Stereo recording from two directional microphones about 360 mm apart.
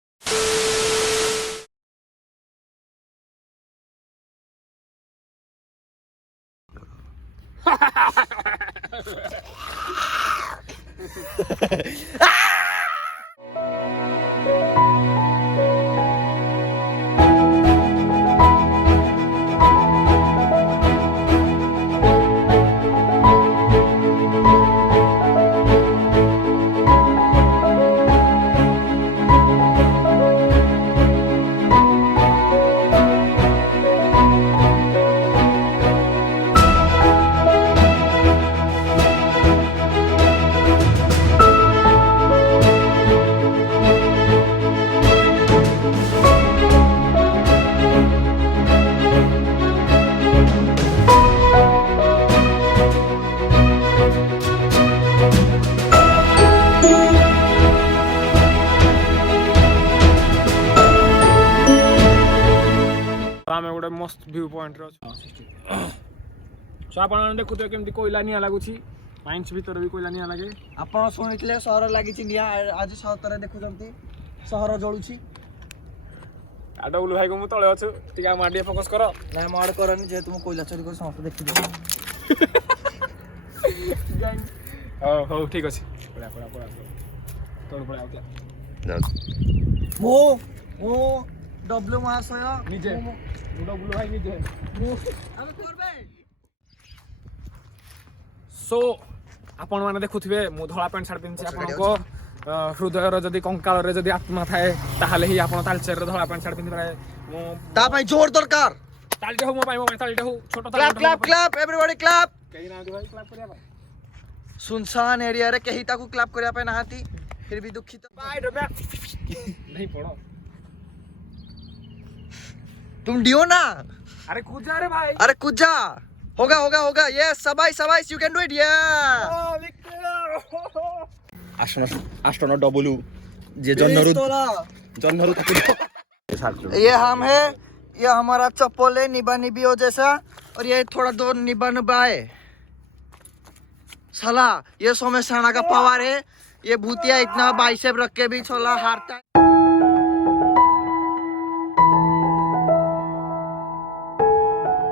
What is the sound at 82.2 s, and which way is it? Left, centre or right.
Chicken, centre.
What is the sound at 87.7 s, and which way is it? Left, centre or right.
Speech, centre.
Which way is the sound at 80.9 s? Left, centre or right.
Centre.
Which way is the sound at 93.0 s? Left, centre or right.
Right.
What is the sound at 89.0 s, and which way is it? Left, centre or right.
Speech, centre.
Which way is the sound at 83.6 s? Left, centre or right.
Centre.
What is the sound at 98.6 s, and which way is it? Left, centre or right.
A woman's voice, centre.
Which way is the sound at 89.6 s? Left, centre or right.
Centre.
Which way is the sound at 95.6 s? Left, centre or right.
Centre.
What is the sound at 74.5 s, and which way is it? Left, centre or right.
Speech, centre.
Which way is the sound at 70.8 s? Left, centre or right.
Centre.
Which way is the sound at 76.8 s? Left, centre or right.
Centre.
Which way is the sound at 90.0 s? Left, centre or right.
Centre.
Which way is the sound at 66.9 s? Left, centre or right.
Centre.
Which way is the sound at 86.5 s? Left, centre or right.
Centre.